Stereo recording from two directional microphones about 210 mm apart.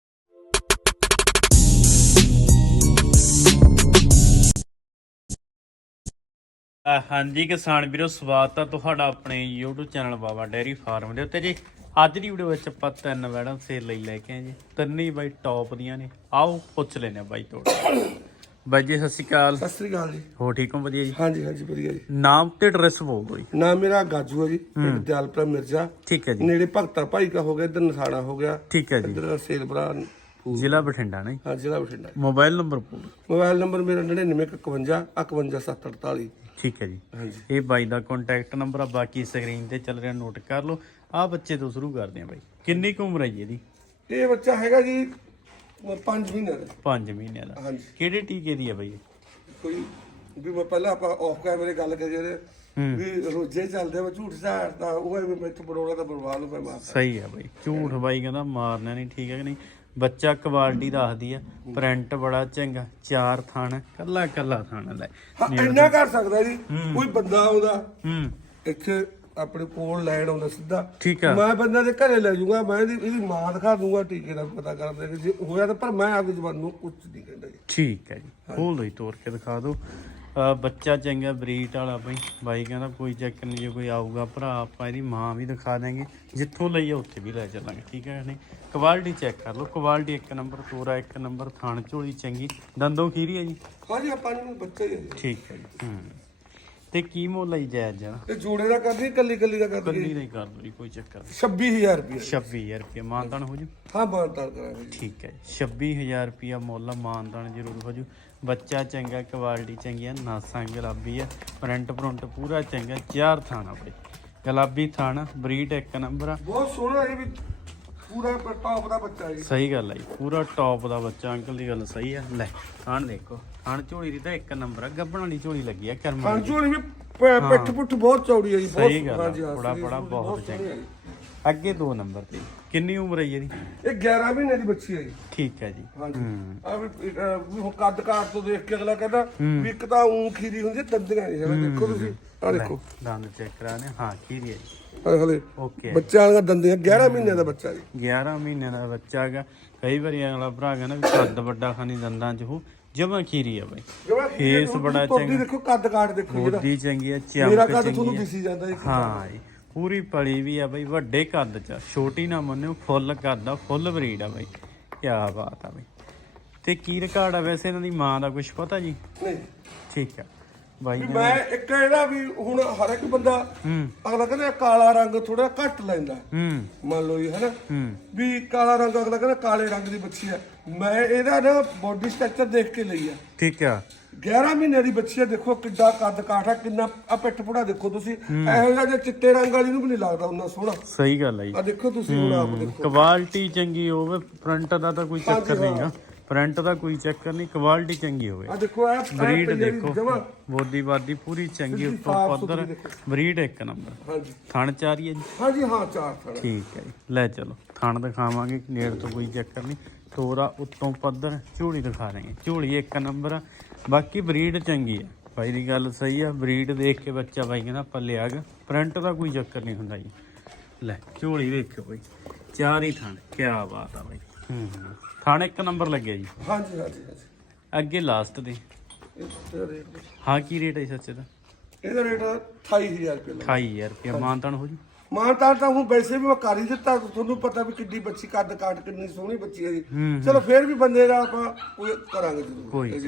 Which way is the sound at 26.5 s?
Centre (ahead or behind).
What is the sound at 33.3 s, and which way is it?
A man's voice, 5° right (ahead or behind).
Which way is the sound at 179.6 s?
55° right (ahead or behind).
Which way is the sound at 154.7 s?
10° right (ahead or behind).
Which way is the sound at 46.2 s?
Centre (ahead or behind).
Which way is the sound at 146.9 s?
15° right (ahead or behind).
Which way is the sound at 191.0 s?
15° right (ahead or behind).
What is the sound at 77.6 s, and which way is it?
Speech, 10° right (ahead or behind).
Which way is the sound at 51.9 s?
Centre (ahead or behind).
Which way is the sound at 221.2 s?
5° right (ahead or behind).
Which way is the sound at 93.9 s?
Centre (ahead or behind).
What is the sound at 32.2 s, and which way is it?
Speech, 15° right (ahead or behind).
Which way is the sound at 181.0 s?
Centre (ahead or behind).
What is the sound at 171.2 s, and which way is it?
A man's voice, centre (ahead or behind).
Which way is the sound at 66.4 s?
Centre (ahead or behind).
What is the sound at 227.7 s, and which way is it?
A man's voice, 10° right (ahead or behind).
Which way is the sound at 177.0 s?
Centre (ahead or behind).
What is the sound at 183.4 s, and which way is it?
Speech, 10° right (ahead or behind).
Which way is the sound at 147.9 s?
15° right (ahead or behind).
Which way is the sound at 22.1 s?
10° right (ahead or behind).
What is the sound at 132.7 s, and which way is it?
Speech, 5° right (ahead or behind).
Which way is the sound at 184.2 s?
Centre (ahead or behind).